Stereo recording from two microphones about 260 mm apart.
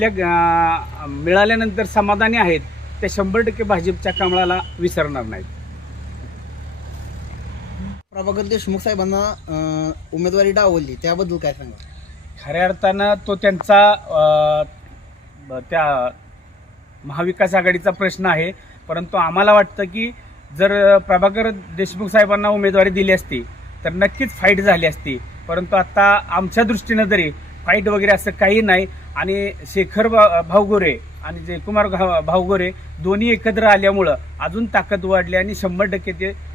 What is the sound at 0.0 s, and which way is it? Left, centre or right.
Speech, centre.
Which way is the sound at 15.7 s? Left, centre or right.
Centre.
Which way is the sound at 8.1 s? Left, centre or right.
Left.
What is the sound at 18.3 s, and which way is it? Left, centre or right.
A man's voice, centre.